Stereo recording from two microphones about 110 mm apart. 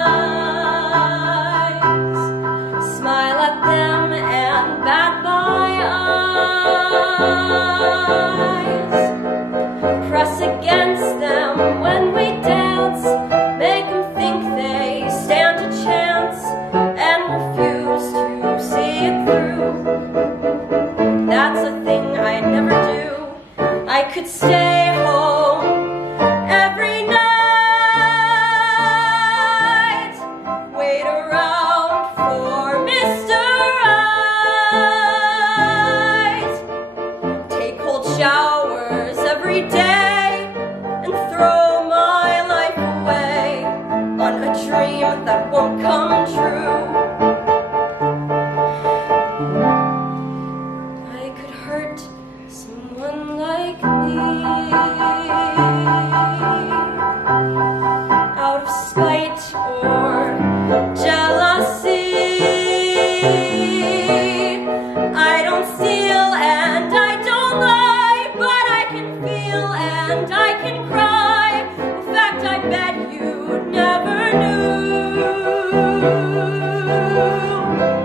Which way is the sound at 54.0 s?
60° right (ahead or behind).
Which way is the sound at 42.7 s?
20° right (ahead or behind).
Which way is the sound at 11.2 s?
15° right (ahead or behind).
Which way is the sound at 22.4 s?
20° right (ahead or behind).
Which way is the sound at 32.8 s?
Centre (ahead or behind).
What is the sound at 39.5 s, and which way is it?
Music, centre (ahead or behind).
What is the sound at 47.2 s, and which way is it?
Music, 15° right (ahead or behind).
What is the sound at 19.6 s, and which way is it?
Music, 20° right (ahead or behind).